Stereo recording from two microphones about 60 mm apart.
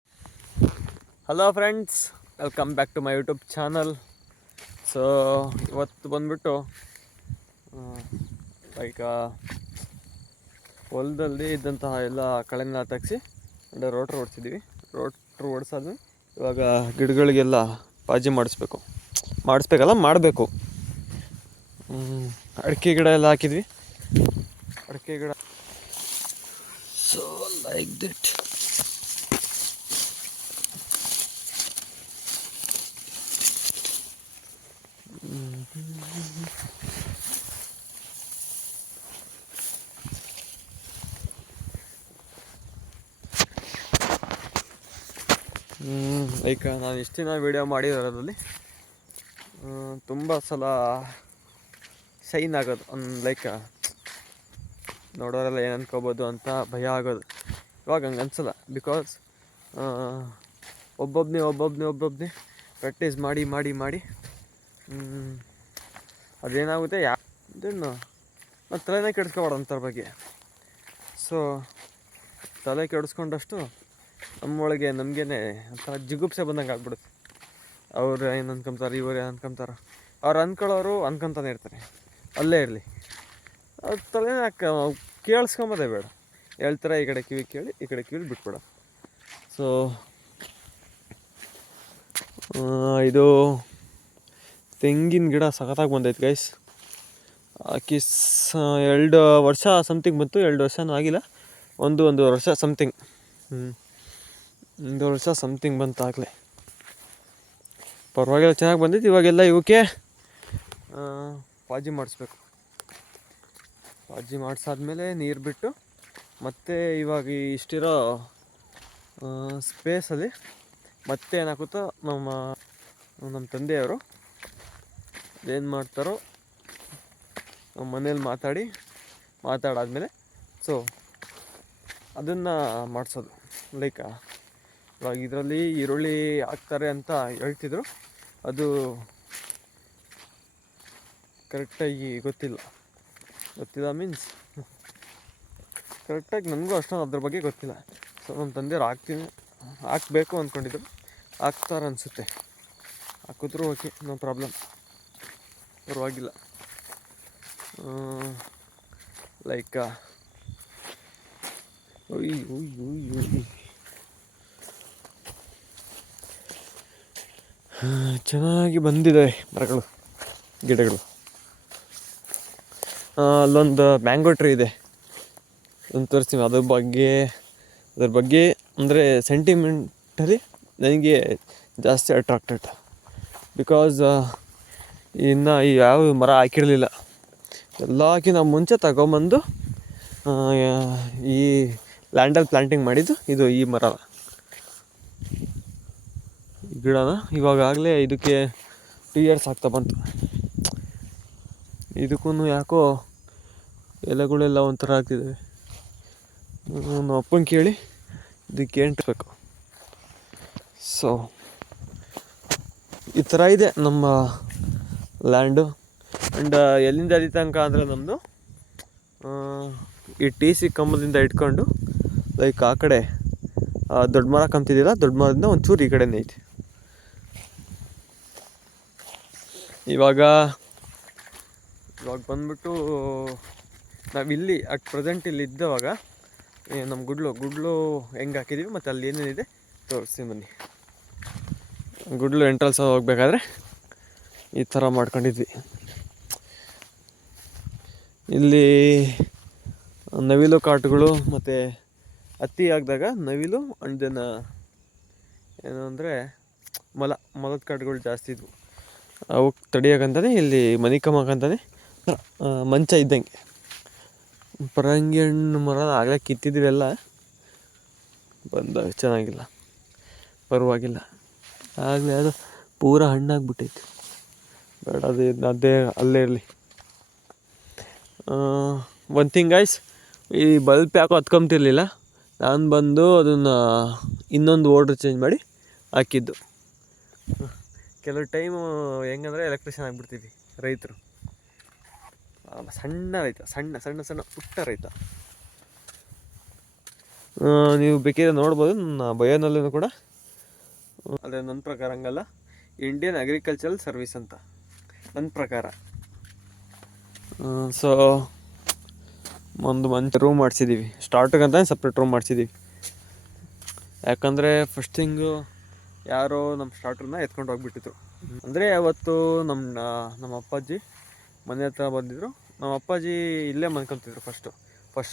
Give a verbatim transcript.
Hello friends, welcome back to my YouTube channel. So ಇವತ್ತು ಬಂದ್ಬಿಟ್ಟು like ಹೊಲದಲ್ಲಿ ಇದ್ದಂತಹ ಎಲ್ಲ ಕಳೆನ ತೆಗೆಸಿ ಅಂದರೆ ರೋಟ್ರ್ ಓಡಿಸಿದ್ದೀವಿ. ರೋಟ್ರ್ ಓಡಿಸೋದು ಇವಾಗ ಗಿಡಗಳಿಗೆಲ್ಲ ಪಾಜಿ ಮಾಡಿಸ್ಬೇಕು ಮಾಡಿಸ್ಬೇಕಲ್ಲ ಮಾಡಬೇಕು. ಅಡಿಕೆ ಗಿಡ ಎಲ್ಲ ಹಾಕಿದ್ವಿ. ಅಡಿಕೆ ಗಿಡ ಸೊ ಲೈಕ್ ದಿಟ್. ಲೈಕ್ ನಾನು ಇಷ್ಟು ದಿನ ವೀಡಿಯೋ ಮಾಡಿರೋದ್ರಲ್ಲಿ ತುಂಬ ಸಲ ಶೈನ್ ಆಗೋದು, ಒಂದು ಲೈಕ್ ನೋಡೋರೆಲ್ಲ ಏನು ಅನ್ಕೋಬೋದು ಅಂತ ಭಯ ಆಗೋದು. ಇವಾಗ ಹಂಗೆ ಅನ್ಸಲ್ಲ. ಬಿಕಾಸ್ ಒಬ್ಬೊಬ್ಬನೇ ಒಬ್ಬೊಬ್ಬನೇ ಒಬ್ಬೊಬ್ಬನೇ ಪ್ರಾಕ್ಟೀಸ್ ಮಾಡಿ ಮಾಡಿ ಮಾಡಿ ಅದೇನಾಗುತ್ತೆ ಯಾ ಇನ್ನು ಮತ್ತು ತಲೆನೇ ಕೆಡಿಸ್ಕೊಬಾರ್ದು ಅಂಥರ ಬಗ್ಗೆ. ಸೊ ತಲೆ ಕೆಡಿಸ್ಕೊಂಡಷ್ಟು ನಮ್ಮೊಳಗೆ ನಮಗೇನೆ ಒಂಥರ ಜಿಗುಪ್ಸೆ ಬಂದಂಗೆ ಆಗ್ಬಿಡುತ್ತೆ. ಅವ್ರು ಏನು ಅನ್ಕೊಂತಾರೆ, ಇವ್ರು ಏನು ಅನ್ಕೊಂತಾರೆ, ಅವ್ರು ಅಂದ್ಕೊಳ್ಳೋರು ಅನ್ಕೊತಾನೆ ಇರ್ತಾರೆ, ಅಲ್ಲೇ ಇರಲಿ. ಅದು ತಲೆನೇ ಹಾಕ ಕೇಳಿಸ್ಕೊಂಬೋದೇ ಬೇಡ. ಹೇಳ್ತಾರೆ ಈ ಕಡೆ ಕಿವಿ ಕೇಳಿ ಈ ಕಡೆ ಕಿವಿ ಬಿಟ್ಬಿಡ. ಸೊ ಇದು ತೆಂಗಿನ ಗಿಡ ಸಖತ್ತಾಗಿ ಬಂದೈತೆ ಗೈಸ್. ಕಿಸ್ ಎರಡು ವರ್ಷ ಸಮಥಿಂಗ್ ಬಂತು. ಎರಡು ವರ್ಷನೂ ಆಗಿಲ್ಲ, ಒಂದು ಒಂದೂವರೆ ವರ್ಷ ಸಮಥಿಂಗ್ ಹ್ಞೂ ಒಂದೂವರೆ ವರ್ಷ ಸಮಥಿಂಗ್ ಬಂತು ಆಗಲೇ. ಪರವಾಗಿಲ್ಲ, ಚೆನ್ನಾಗಿ ಬಂದಿತ್ತು. ಇವಾಗೆಲ್ಲ ಇವಕ್ಕೆ ಪಾಜಿ ಮಾಡಿಸ್ಬೇಕು. ಪಾಜಿ ಮಾಡಿಸಾದ್ಮೇಲೆ ನೀರು ಬಿಟ್ಟು ಮತ್ತೆ ಇವಾಗ ಇಷ್ಟಿರೋ ಸ್ಪೇಸಲ್ಲಿ ಮತ್ತೆ ಏನಾಗುತ್ತೋ ನಮ್ಮ ನಮ್ಮ ತಂದೆಯವರು ಏನು ಮಾಡ್ತಾರೋ ನಮ್ಮ ಮನೇಲಿ ಮಾತಾಡಿ ಮಾತಾಡಾದ್ಮೇಲೆ ಸೊ ಅದನ್ನು ಮಾಡಿಸೋದು. ಲೈಕ್ ಇವಾಗ ಇದರಲ್ಲಿ ಈರುಳ್ಳಿ ಹಾಕ್ತಾರೆ ಅಂತ ಹೇಳ್ತಿದ್ರು, ಅದು ಕರೆಕ್ಟಾಗಿ ಗೊತ್ತಿಲ್ಲ. ಗೊತ್ತಿಲ್ಲ ಮೀನ್ಸ್ ಕರೆಕ್ಟಾಗಿ ನನಗೂ ಅಷ್ಟೊಂದು ಅದ್ರ ಬಗ್ಗೆ ಗೊತ್ತಿಲ್ಲ. ಸೊ ನಮ್ಮ ತಂದೆಯವ್ರು ಹಾಕ್ತೀನಿ ಹಾಕಬೇಕು ಅಂದ್ಕೊಂಡಿದ್ರು, ಹಾಕ್ತಾರೆ ಅನಿಸುತ್ತೆ. ಹಾಕಿದ್ರು ಓಕೆ, ನೋ ಪ್ರಾಬ್ಲಮ್, ಪರವಾಗಿಲ್ಲ. ಲೈಕ್ ಉಯ್ ಉಯ್ ಉಯ್ ಉಯ್ ಚೆನ್ನಾಗಿ ಬಂದಿದೆ ಮರಗಳು, ಗಿಡಗಳು. ಅಲ್ಲೊಂದು ಮ್ಯಾಂಗೋ ಟ್ರೀ ಇದೆ, ಅದನ್ನು ತೋರಿಸ್ತೀವಿ. ಅದ್ರ ಬಗ್ಗೆ ಅದ್ರ ಬಗ್ಗೆ ಅಂದರೆ ಸೆಂಟಿಮೆಂಟಲಿ ನನಗೆ ಜಾಸ್ತಿ ಅಟ್ರಾಕ್ಟೆಡ್. ಬಿಕಾಸ್ ಇನ್ನು ಯಾವ ಮರ ಹಾಕಿರಲಿಲ್ಲ, ಎಲ್ಲಕ್ಕಿಂತ ಮುಂಚೆ ತಗೊಂಬಂದು ಈ ಲ್ಯಾಂಡಲ್ಲಿ ಪ್ಲಾಂಟಿಂಗ್ ಮಾಡಿದ್ದು ಇದು ಈ ಮರ ಗಿಡನ. ಇವಾಗಲೇ ಇದಕ್ಕೆ ಟೂ ಇಯರ್ಸ್ ಆಗ್ತಾ ಬಂತು. ಇದಕ್ಕೂ ಯಾಕೋ ಎಲೆಗಳೆಲ್ಲ ಒಂಥರ ಆಗ್ತಿದ್ದಾವೆ. ನಮ್ಮ ಅಪ್ಪನ ಕೇಳಿ ಇದಕ್ಕೆ ಎಂಟಬೇಕು. ಸೊ ಈ ಥರ ಇದೆ ನಮ್ಮ ಲ್ಯಾಂಡು. ಆ್ಯಂಡ್ ಎಲ್ಲಿಂದ ಅಲ್ಲಿ ತನಕ ಅಂದರೆ ನಮ್ಮದು ಈ ಟಿ ಸಿ ಕಂಬದಿಂದ ಇಟ್ಕೊಂಡು ಲೈಕ್ ಆ ಕಡೆ ದೊಡ್ಡ ಮರ ಕಂತಿದ್ದಿಲ್ಲ, ದೊಡ್ಡ ಮರದಿಂದ ಒಂಚೂರು ಈ ಕಡೆನೇ ಐತಿ. ಇವಾಗ ಇವಾಗ ಬಂದ್ಬಿಟ್ಟು ನಾವಿಲ್ಲಿ ಅಟ್ ಪ್ರೆಸೆಂಟ್ ಇಲ್ಲಿ ಇದ್ದವಾಗ ನಮ್ಮ ಗುಡ್ಲು ಗುಡ್ಲು ಹೆಂಗೆ ಹಾಕಿದ್ದೀವಿ ಮತ್ತು ಅಲ್ಲಿ ಏನೇನಿದೆ ತೋರಿಸ್ತೀನಿ ಬನ್ನಿ. ಗುಡ್ಲು ಎಂಟ್ರಲ್ಸ್ ಹೋಗ್ಬೇಕಾದ್ರೆ ಈ ಥರ ಮಾಡ್ಕೊಂಡಿದ್ವಿ. ಇಲ್ಲಿ ನವಿಲು ಕಾಟುಗಳು ಮತ್ತು ಹತ್ತಿ ಹಾಕಿದಾಗ ನವಿಲು ಅಂಡ್ ದೆನ್ ಏನು ಅಂದರೆ ಮೊಲ ಮೊಲದ ಕಾಟುಗಳು ಜಾಸ್ತಿ ಇದ್ವು. ಅವಕ್ಕೆ ತಡಿಯೋಕ್ಕಂತಾನೆ ಇಲ್ಲಿ ಮನೆ ಕಮ್ಮಕ್ಕಂತಾನೆ ಮಂಚ ಇದ್ದಂಗೆ ಪರಂಗಿ ಹಣ್ಣು ಮರ ಆಗಲೇ ಕಿತ್ತಿದ್ವಿ ಎಲ್ಲ ಬಂದ ಚೆನ್ನಾಗಿಲ್ಲ, ಪರವಾಗಿಲ್ಲ. ಆಗಲೇ ಅದು ಪೂರ ಹಣ್ಣಾಗ್ಬಿಟ್ಟೈತಿ. ಬೇಡ ಅದು ಅದೇ ಅಲ್ಲೇ ಇರಲಿ. ಒಂದು ಥಿಂಗ್ ಗೈಸ್, ಈ ಬಲ್ಪ್ ಯಾಕೋ ಹತ್ಕೊಂತಿರ್ಲಿಲ್ಲ. ನಾನು ಬಂದು ಅದನ್ನು ಇನ್ನೊಂದು ಓಡ್ರ್ ಚೇಂಜ್ ಮಾಡಿ ಹಾಕಿದ್ದು. ಕೆಲವು ಟೈಮು ಹೆಂಗಂದರೆ ಎಲೆಕ್ಟ್ರಿಷಿಯನ್ ಆಗಿಬಿಡ್ತೀವಿ ರೈತರು. ಸಣ್ಣ ರೈತ, ಸಣ್ಣ ಸಣ್ಣ ಸಣ್ಣ ಪುಟ್ಟ ರೈತ. ನೀವು ಬೇಕಿದ್ರೆ ನೋಡ್ಬೋದು ನನ್ನ ಬಯೋನಲ್ಲೂ ಕೂಡ. ಆದರೆ ನನ್ನ ಪ್ರಕಾರ ಹಂಗಲ್ಲ, ಇಂಡಿಯನ್ ಅಗ್ರಿಕಲ್ಚರಲ್ ಸರ್ವಿಸ್ ಅಂತ ನನ್ನ ಪ್ರಕಾರ. ಸೊ ಒಂದು ಮಂತ್ ರೂಮ್ ಮಾಡಿಸಿದ್ದೀವಿ, ಸ್ಟಾರ್ಟಿಗಂತ ಸಪ್ರೇಟ್ ರೂಮ್ ಮಾಡಿಸಿದ್ದೀವಿ. ಯಾಕಂದರೆ ಫಸ್ಟ್ ಥಿಂಗು ಯಾರೋ ನಮ್ಮ ಸ್ಟಾರ್ಟ್ರನ್ನ ಎತ್ಕೊಂಡು ಹೋಗ್ಬಿಟ್ಟಿದ್ರು. ಅಂದರೆ ಅವತ್ತು ನಮ್ಮ ನಮ್ಮ ಅಪ್ಪಾಜಿ ಮನೆ ಹತ್ರ ಬಂದಿದ್ರು. ನಮ್ಮ ಅಪ್ಪಾಜಿ ಇಲ್ಲೇ ಮನ್ಕೊತಿದ್ರು ಫಸ್ಟು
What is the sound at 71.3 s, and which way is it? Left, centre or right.
Speech, left.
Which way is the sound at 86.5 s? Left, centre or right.
Centre.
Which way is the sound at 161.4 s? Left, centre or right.
Right.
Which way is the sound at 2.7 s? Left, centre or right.
Left.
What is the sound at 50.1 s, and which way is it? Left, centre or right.
Speech, centre.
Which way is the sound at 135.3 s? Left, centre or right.
Left.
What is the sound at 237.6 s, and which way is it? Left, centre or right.
Speech, left.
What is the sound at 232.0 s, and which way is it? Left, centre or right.
Cricket, centre.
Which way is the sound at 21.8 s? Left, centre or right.
Right.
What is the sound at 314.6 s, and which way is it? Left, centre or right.
Speech, centre.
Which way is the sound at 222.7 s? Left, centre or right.
Right.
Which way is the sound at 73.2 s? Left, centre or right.
Left.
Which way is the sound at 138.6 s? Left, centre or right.
Centre.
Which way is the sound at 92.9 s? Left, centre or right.
Left.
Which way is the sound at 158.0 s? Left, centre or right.
Left.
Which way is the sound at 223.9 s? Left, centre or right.
Right.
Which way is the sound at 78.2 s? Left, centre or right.
Left.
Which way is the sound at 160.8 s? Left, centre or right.
Right.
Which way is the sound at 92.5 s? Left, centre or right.
Left.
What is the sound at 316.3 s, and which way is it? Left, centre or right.
Speech, left.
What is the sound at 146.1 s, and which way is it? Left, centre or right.
Speech, left.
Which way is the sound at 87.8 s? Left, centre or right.
Left.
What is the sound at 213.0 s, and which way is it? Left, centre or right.
Speech, right.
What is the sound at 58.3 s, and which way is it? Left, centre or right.
Speech, left.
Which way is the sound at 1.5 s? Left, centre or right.
Left.